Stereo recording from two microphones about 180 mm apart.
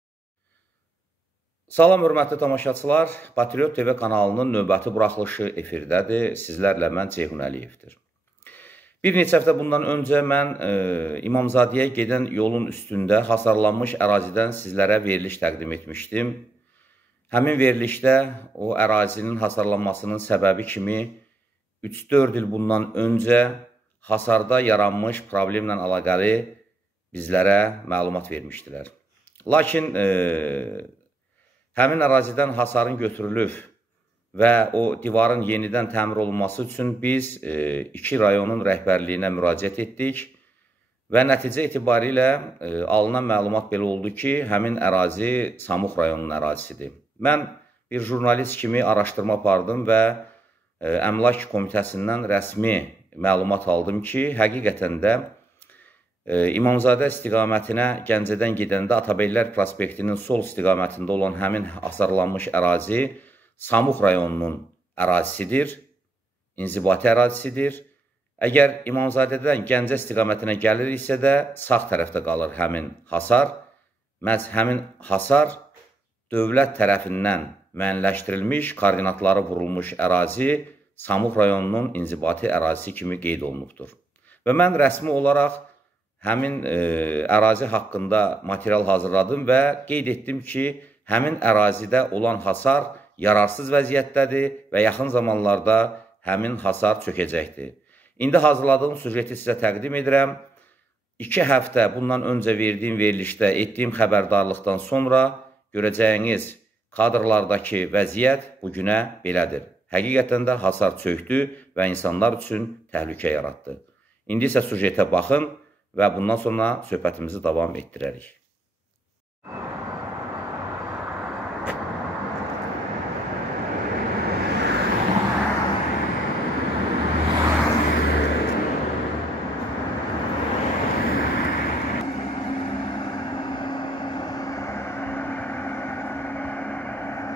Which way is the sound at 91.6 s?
10° left (ahead or behind).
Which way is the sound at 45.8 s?
10° left (ahead or behind).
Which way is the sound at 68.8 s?
10° left (ahead or behind).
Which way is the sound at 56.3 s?
10° left (ahead or behind).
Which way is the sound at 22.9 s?
10° left (ahead or behind).